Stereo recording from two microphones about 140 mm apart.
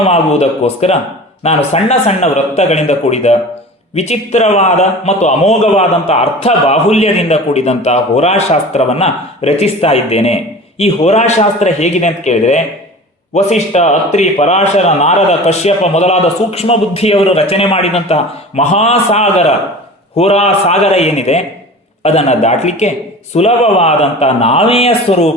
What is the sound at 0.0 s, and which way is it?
A man's voice, 50° left (ahead or behind).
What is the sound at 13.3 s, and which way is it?
A man's voice, 55° left (ahead or behind).